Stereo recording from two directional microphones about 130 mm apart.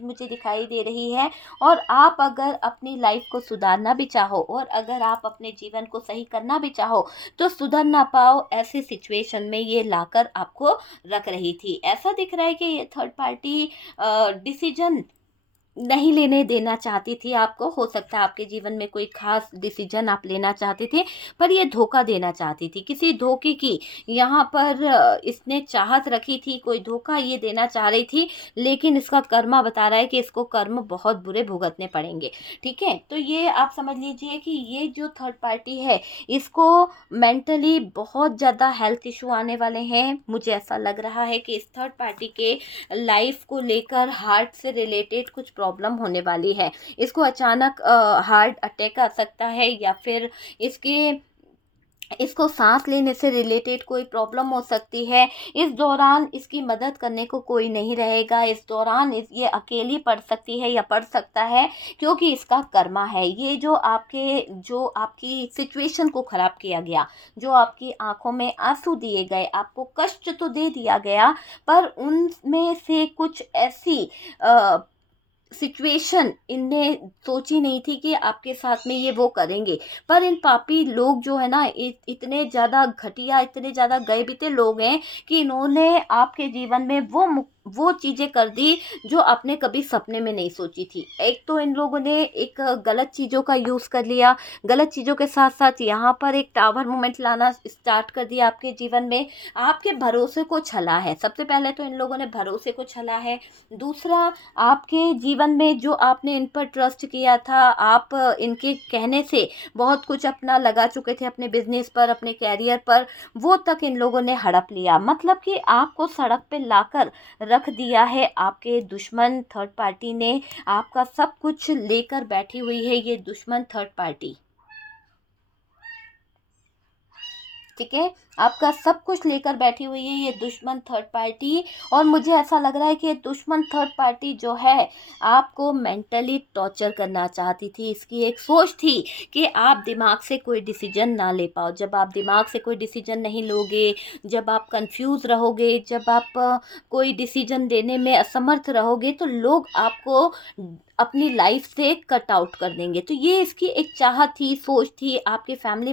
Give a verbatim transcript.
मुझे दिखाई दे रही है। और आप अगर अपनी लाइफ को सुधारना भी चाहो और अगर आप अपने जीवन को सही करना भी चाहो तो सुधर ना पाओ, ऐसे सिचुएशन में ये लाकर आपको रख रही थी। ऐसा दिख रहा है कि ये थर्ड पार्टी डिसीजन नहीं लेने देना चाहती थी आपको। हो सकता है आपके जीवन में कोई खास डिसीजन आप लेना चाहते थे पर ये धोखा देना चाहती थी। किसी धोखे की यहाँ पर इसने चाहत रखी थी, कोई धोखा ये देना चाह रही थी, लेकिन इसका कर्मा बता रहा है कि इसको कर्म बहुत बुरे भुगतने पड़ेंगे। ठीक है, तो ये आप समझ लीजिए कि ये जो थर्ड पार्टी है इसको मेंटली बहुत ज़्यादा हेल्थ इशू आने वाले हैं। मुझे ऐसा लग रहा है कि इस थर्ड पार्टी के लाइफ को लेकर हार्ट से रिलेटेड कुछ प्रॉब्लम होने वाली है। इसको अचानक हार्ट अटैक आ सकता है या फिर इसके इसको सांस लेने से रिलेटेड कोई प्रॉब्लम हो सकती है। इस दौरान इसकी मदद करने को कोई नहीं रहेगा। इस दौरान इस ये अकेली पड़ सकती है या पड़ सकता है क्योंकि इसका कर्मा है। ये जो आपके जो आपकी सिचुएशन को ख़राब किया गया, जो आपकी आंखों में आंसू दिए गए, आपको कष्ट तो दे दिया गया पर उनमें से कुछ ऐसी आ, सिचुएशन इनने सोची नहीं थी कि आपके साथ में ये वो करेंगे। पर इन पापी लोग जो है ना इत, इतने ज़्यादा घटिया, इतने ज़्यादा गए बीते लोग हैं कि इन्होंने आपके जीवन में वो वो चीज़ें कर दी जो आपने कभी सपने में नहीं सोची थी। एक तो इन लोगों ने एक गलत चीज़ों का यूज़ कर लिया, गलत चीज़ों के साथ साथ यहाँ पर एक टावर मोमेंट लाना स्टार्ट कर दिया आपके जीवन में। आपके भरोसे को छला है। सबसे पहले तो इन लोगों ने भरोसे को छला है। दूसरा, आपके जीवन में जो आपने इन पर ट्रस्ट किया था, आप इनके कहने से बहुत कुछ अपना लगा चुके थे अपने बिजनेस पर, अपने कैरियर पर, वो तक इन लोगों ने हड़प लिया। मतलब कि आपको सड़क पे लाकर रख दिया है। आपके दुश्मन थर्ड पार्टी ने आपका सब कुछ लेकर बैठी हुई है, ये दुश्मन थर्ड पार्टी। ठीक है, आपका सब कुछ लेकर बैठी हुई है ये दुश्मन थर्ड पार्टी। और मुझे ऐसा लग रहा है कि ये दुश्मन थर्ड पार्टी जो है आपको मेंटली टॉर्चर करना चाहती थी। इसकी एक सोच थी कि आप दिमाग से कोई डिसीजन ना ले पाओ। जब आप दिमाग से कोई डिसीजन नहीं लोगे, जब आप कंफ्यूज रहोगे, जब आप कोई डिसीजन देने में असमर्थ रहोगे तो लोग आपको अपनी लाइफ से कट आउट कर देंगे। तो ये इसकी एक चाहत थी, सोच थी। आपके फैमिली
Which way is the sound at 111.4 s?
30° left (ahead or behind).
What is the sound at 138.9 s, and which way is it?
Speech, 55° left (ahead or behind).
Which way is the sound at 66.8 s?
40° left (ahead or behind).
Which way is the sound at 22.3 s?
35° left (ahead or behind).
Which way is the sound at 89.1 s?
35° left (ahead or behind).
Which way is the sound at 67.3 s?
25° left (ahead or behind).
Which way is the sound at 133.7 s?
25° left (ahead or behind).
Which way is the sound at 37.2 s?
35° left (ahead or behind).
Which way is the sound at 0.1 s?
25° left (ahead or behind).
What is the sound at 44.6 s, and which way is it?
Speech, 40° left (ahead or behind).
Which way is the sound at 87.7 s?
30° left (ahead or behind).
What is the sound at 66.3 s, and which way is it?
Speech, 45° left (ahead or behind).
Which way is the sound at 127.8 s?
25° left (ahead or behind).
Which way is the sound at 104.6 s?
20° left (ahead or behind).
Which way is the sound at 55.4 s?
10° left (ahead or behind).